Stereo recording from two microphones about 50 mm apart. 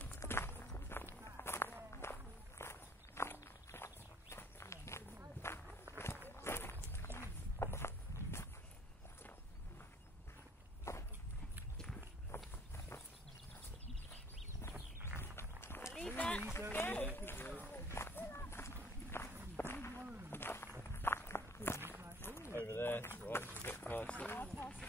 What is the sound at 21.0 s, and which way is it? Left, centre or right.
Walk, left.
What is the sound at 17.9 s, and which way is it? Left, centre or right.
Run, left.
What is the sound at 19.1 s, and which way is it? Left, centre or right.
Walk, left.